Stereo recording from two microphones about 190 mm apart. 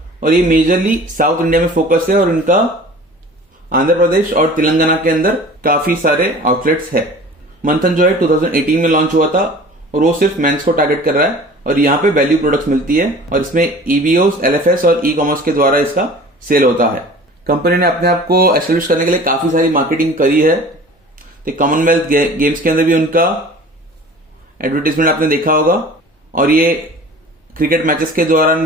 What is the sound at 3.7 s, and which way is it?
Speech, 50° right (ahead or behind).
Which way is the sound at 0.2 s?
45° right (ahead or behind).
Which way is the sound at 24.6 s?
50° right (ahead or behind).